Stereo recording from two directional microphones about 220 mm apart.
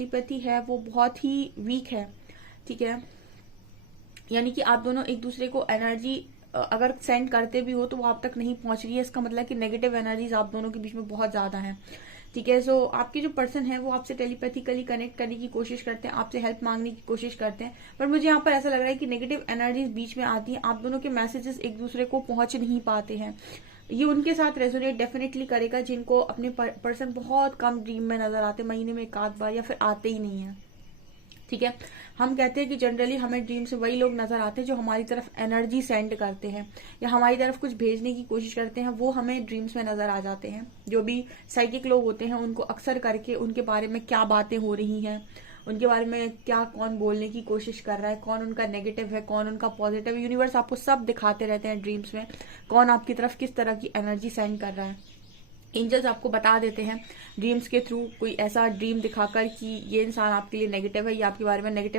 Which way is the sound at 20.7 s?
45° right (ahead or behind).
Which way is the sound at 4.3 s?
45° right (ahead or behind).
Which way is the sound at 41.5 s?
45° right (ahead or behind).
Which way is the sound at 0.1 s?
45° right (ahead or behind).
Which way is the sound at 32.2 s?
45° right (ahead or behind).